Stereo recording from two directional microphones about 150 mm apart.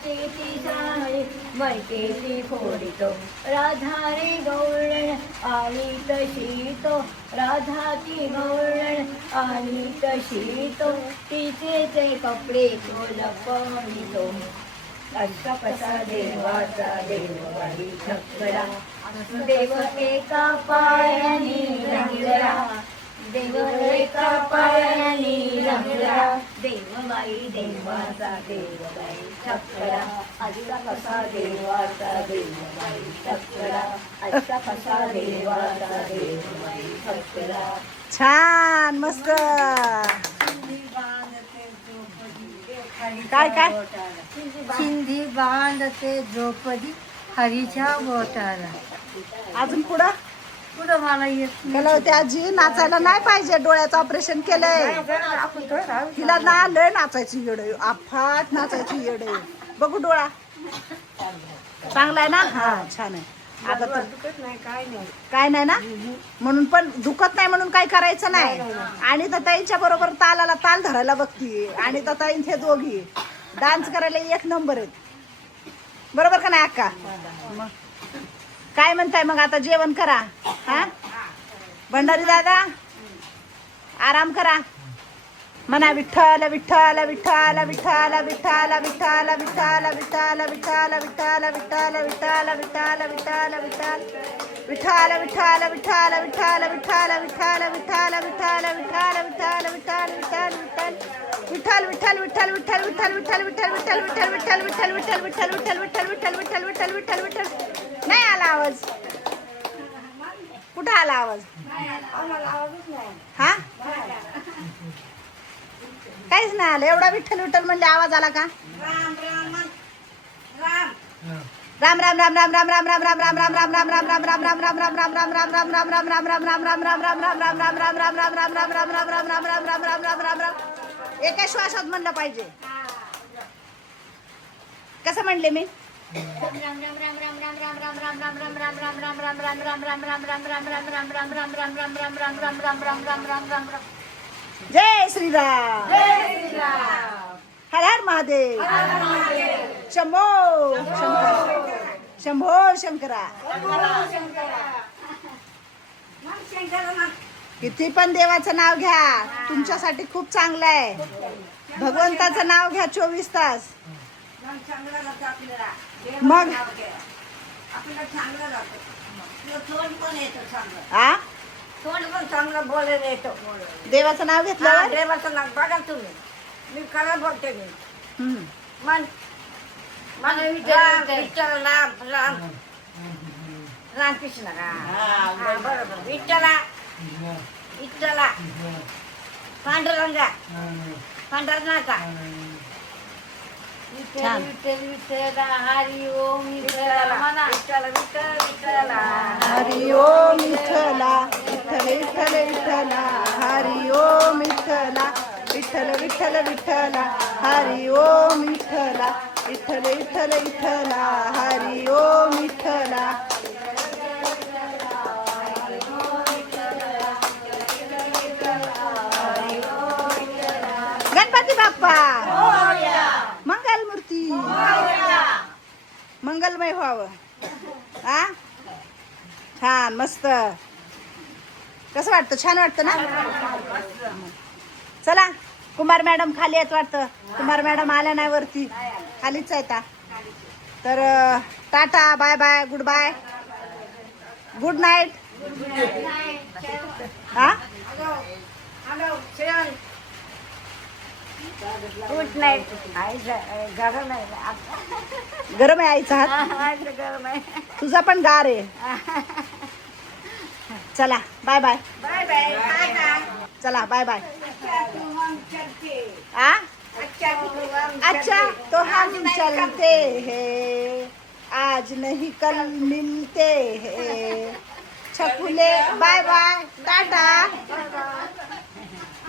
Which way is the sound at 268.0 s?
10° left (ahead or behind).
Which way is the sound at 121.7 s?
15° left (ahead or behind).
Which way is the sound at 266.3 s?
5° left (ahead or behind).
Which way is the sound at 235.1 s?
15° left (ahead or behind).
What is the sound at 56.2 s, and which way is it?
A woman's voice, 15° left (ahead or behind).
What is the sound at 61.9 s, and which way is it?
A woman's voice, 10° left (ahead or behind).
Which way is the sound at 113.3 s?
15° left (ahead or behind).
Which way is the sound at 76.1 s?
15° left (ahead or behind).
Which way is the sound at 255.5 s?
10° left (ahead or behind).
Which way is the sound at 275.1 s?
15° left (ahead or behind).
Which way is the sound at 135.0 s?
10° left (ahead or behind).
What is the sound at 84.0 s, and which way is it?
Child singing, 10° left (ahead or behind).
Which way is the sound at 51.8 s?
30° left (ahead or behind).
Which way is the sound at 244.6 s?
15° left (ahead or behind).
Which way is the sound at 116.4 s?
15° left (ahead or behind).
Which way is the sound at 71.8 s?
15° left (ahead or behind).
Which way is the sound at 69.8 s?
15° left (ahead or behind).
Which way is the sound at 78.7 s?
5° left (ahead or behind).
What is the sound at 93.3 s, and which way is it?
Child singing, 10° left (ahead or behind).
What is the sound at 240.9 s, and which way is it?
Speech, 20° left (ahead or behind).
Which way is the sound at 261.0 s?
10° left (ahead or behind).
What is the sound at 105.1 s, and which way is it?
Speech, centre (ahead or behind).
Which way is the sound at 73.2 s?
15° left (ahead or behind).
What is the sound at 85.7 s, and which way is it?
Child singing, 5° left (ahead or behind).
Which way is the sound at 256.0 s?
10° left (ahead or behind).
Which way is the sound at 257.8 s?
10° left (ahead or behind).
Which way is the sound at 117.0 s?
30° left (ahead or behind).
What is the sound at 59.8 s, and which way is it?
A woman's voice, 10° left (ahead or behind).